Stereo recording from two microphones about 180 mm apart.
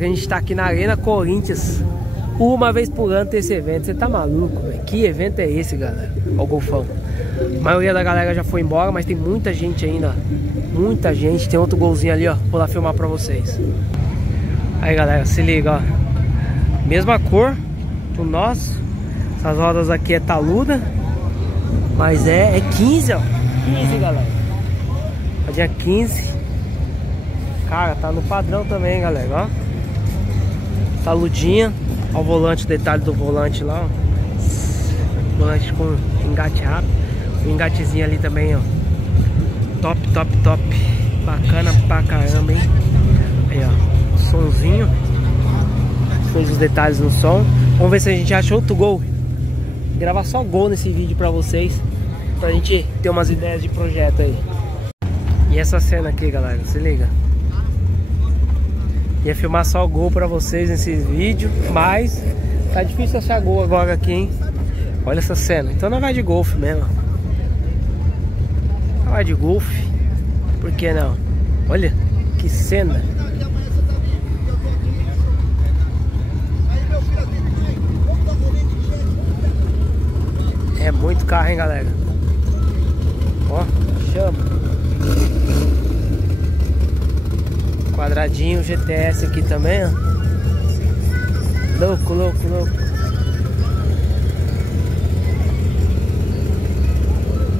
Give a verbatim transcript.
A gente tá aqui na Arena Corinthians. Uma vez por ano tem esse evento. Você tá maluco, velho? Que evento é esse, galera? Ó o Golfão. A maioria da galera já foi embora, mas tem muita gente ainda. Muita gente. Tem outro golzinho ali, ó. Vou lá filmar pra vocês. Aí, galera, se liga, ó. Mesma cor do nosso. Essas rodas aqui é taluda. Mas é, é quinze, ó. quinze, galera. Rodinha quinze. Cara, tá no padrão também, galera, ó. Taludinha. Ó o volante, o detalhe do volante lá, ó. Volante com engate rápido. O engatezinho ali também, ó. Top, top, top. Bacana pra caramba, hein? Aí, ó. Sonzinho. Todos os detalhes no som. Vamos ver se a gente acha outro gol. Vou gravar só gol nesse vídeo pra vocês, pra gente ter umas ideias de projeto aí. E essa cena aqui, galera, se liga. Ia filmar só gol pra vocês nesse vídeo, mas tá difícil achar gol agora aqui, hein? Olha essa cena. Então não vai de golfe mesmo. Não vai de golfe. Por que não? Olha que cena. É muito carro, hein, galera? Ó, chama. Quadradinho G T S aqui também, ó. Louco, louco, louco.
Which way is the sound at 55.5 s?
5° left (ahead or behind).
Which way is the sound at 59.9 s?
10° right (ahead or behind).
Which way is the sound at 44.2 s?
15° left (ahead or behind).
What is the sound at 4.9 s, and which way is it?
Speech, 20° right (ahead or behind).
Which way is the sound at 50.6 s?
25° left (ahead or behind).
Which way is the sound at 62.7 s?
30° right (ahead or behind).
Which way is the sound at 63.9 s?
5° left (ahead or behind).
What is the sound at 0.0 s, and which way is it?
Speech, centre (ahead or behind).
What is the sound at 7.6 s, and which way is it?
Speech, centre (ahead or behind).